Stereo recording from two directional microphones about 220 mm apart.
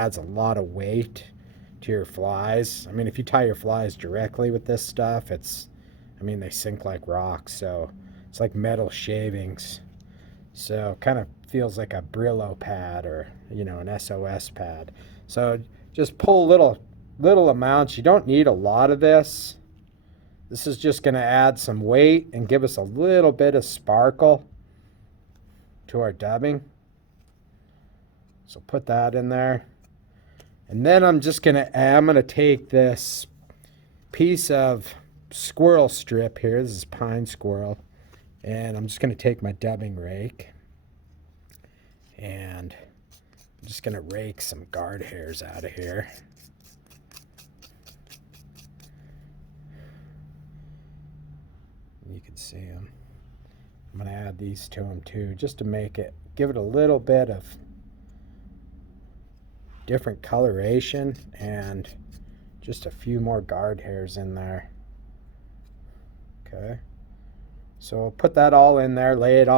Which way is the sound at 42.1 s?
55° right (ahead or behind).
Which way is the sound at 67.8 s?
65° right (ahead or behind).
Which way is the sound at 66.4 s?
65° right (ahead or behind).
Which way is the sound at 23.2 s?
60° right (ahead or behind).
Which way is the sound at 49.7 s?
60° right (ahead or behind).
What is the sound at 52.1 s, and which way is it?
Speech, 45° right (ahead or behind).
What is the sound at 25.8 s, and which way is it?
Speech, 60° right (ahead or behind).